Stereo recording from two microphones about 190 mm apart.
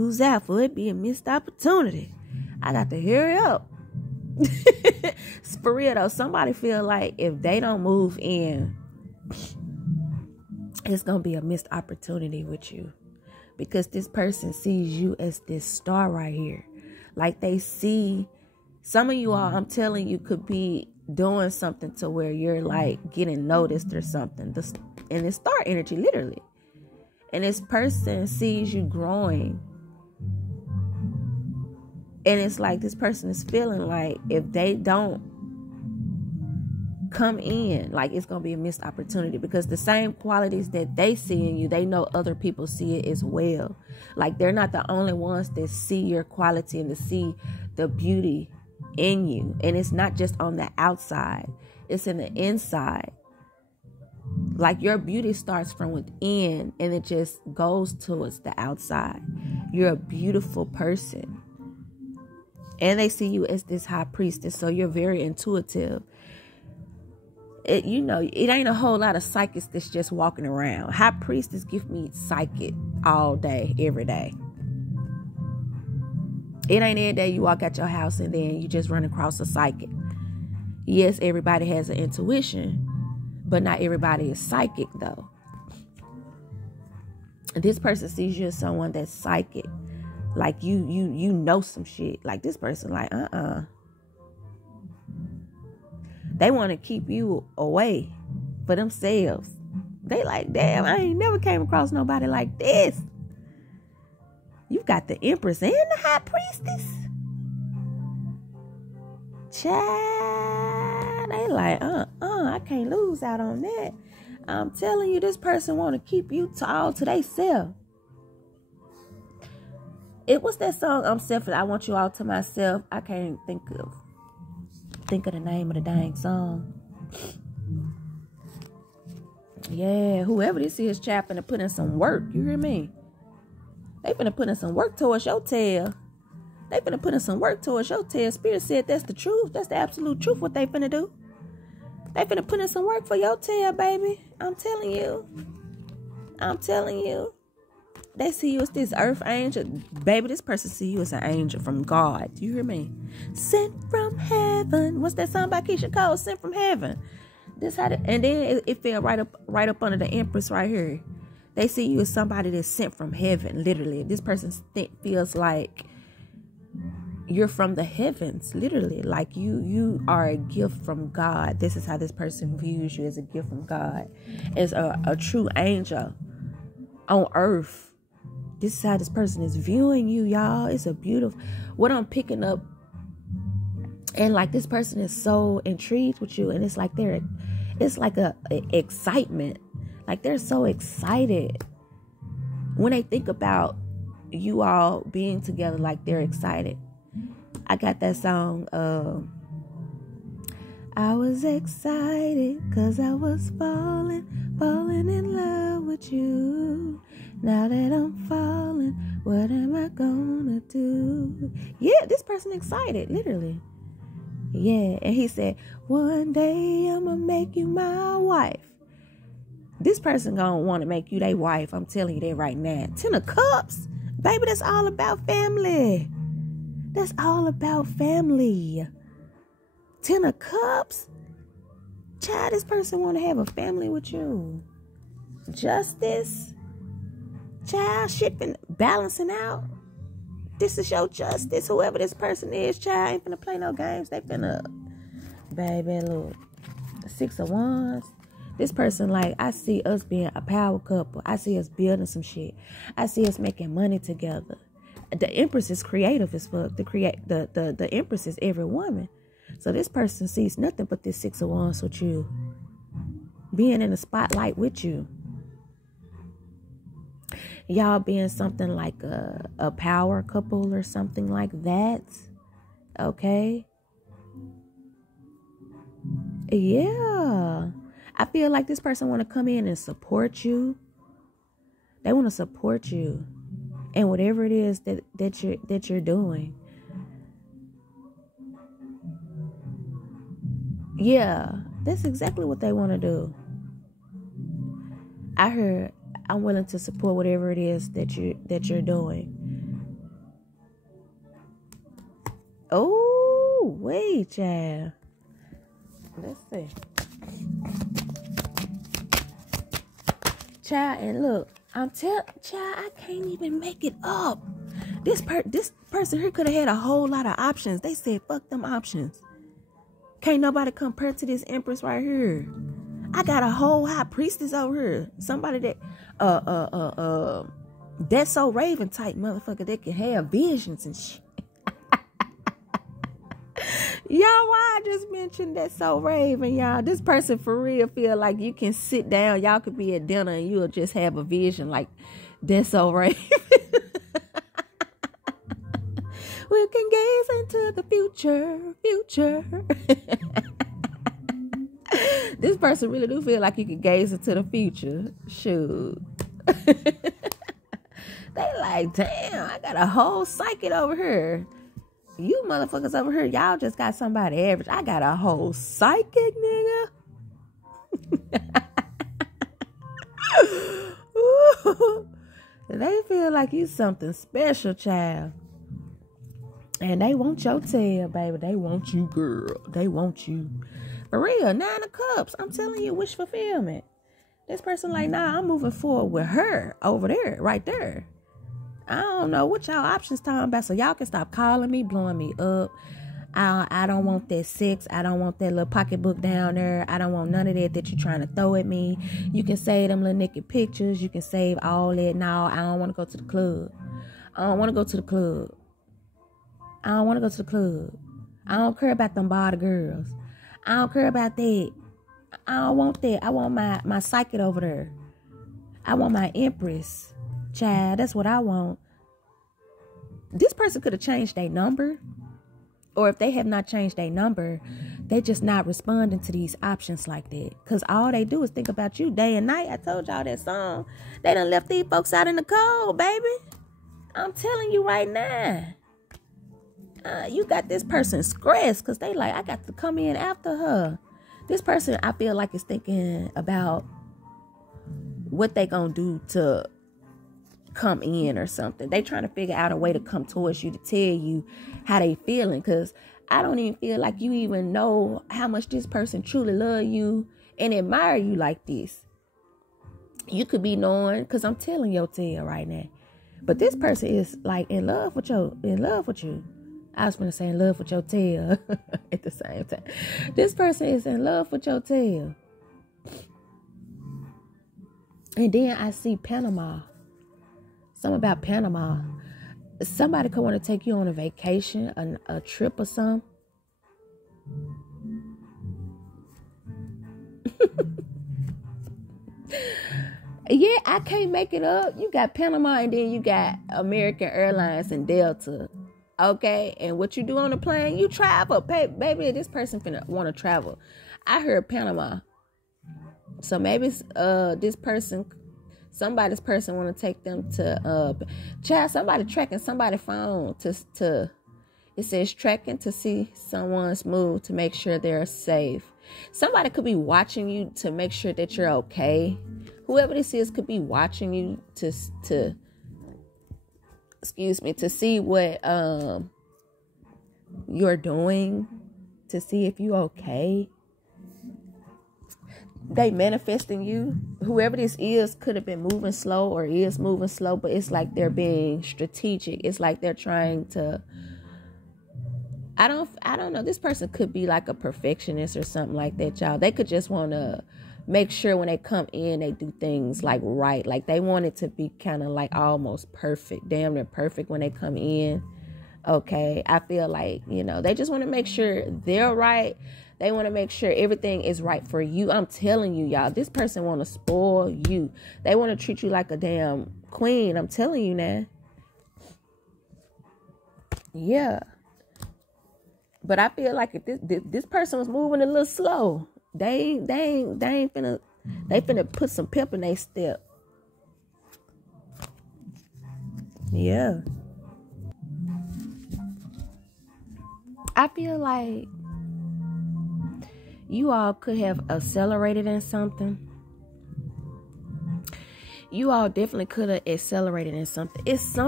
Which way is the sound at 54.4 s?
15° left (ahead or behind).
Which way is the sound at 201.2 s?
15° left (ahead or behind).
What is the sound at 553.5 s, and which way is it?
A woman's voice, 25° left (ahead or behind).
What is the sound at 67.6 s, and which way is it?
Speech, 15° left (ahead or behind).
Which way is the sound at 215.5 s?
15° left (ahead or behind).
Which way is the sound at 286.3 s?
10° left (ahead or behind).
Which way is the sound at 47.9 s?
15° left (ahead or behind).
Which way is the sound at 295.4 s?
15° left (ahead or behind).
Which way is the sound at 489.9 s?
20° left (ahead or behind).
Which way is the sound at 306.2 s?
10° left (ahead or behind).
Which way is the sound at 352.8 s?
20° left (ahead or behind).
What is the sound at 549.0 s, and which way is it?
A woman's voice, 20° left (ahead or behind).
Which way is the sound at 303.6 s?
15° left (ahead or behind).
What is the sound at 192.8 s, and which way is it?
Music, 15° left (ahead or behind).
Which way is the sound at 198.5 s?
15° left (ahead or behind).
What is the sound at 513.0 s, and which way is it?
Speech, 25° left (ahead or behind).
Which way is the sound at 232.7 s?
20° left (ahead or behind).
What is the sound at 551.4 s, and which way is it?
A woman's voice, 20° left (ahead or behind).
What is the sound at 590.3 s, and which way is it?
Speech, 5° left (ahead or behind).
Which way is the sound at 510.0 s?
50° left (ahead or behind).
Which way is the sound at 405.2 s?
45° left (ahead or behind).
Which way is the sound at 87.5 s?
20° left (ahead or behind).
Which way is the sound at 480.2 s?
50° left (ahead or behind).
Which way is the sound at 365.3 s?
40° left (ahead or behind).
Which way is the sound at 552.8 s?
55° left (ahead or behind).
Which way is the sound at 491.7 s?
50° left (ahead or behind).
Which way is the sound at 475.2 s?
20° left (ahead or behind).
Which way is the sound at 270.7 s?
15° left (ahead or behind).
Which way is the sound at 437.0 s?
10° left (ahead or behind).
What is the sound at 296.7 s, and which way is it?
Speech, 40° left (ahead or behind).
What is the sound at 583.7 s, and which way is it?
A woman's voice, 15° left (ahead or behind).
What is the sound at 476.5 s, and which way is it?
A woman's voice, 45° left (ahead or behind).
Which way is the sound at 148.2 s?
10° left (ahead or behind).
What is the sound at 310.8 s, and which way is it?
Speech, 10° right (ahead or behind).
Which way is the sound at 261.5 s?
40° left (ahead or behind).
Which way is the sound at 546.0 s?
20° left (ahead or behind).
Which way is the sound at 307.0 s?
10° right (ahead or behind).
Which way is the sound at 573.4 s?
10° left (ahead or behind).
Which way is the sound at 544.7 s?
50° left (ahead or behind).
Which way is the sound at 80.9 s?
20° left (ahead or behind).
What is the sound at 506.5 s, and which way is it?
Speech, 50° left (ahead or behind).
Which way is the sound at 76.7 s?
15° left (ahead or behind).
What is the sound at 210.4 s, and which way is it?
Music, 15° left (ahead or behind).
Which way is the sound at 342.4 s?
25° left (ahead or behind).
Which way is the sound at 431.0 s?
10° left (ahead or behind).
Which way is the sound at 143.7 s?
10° left (ahead or behind).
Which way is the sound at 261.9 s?
20° left (ahead or behind).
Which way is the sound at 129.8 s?
Centre (ahead or behind).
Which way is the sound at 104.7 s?
15° left (ahead or behind).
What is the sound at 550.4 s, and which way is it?
A woman's voice, 45° left (ahead or behind).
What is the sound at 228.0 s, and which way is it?
A woman's voice, 20° left (ahead or behind).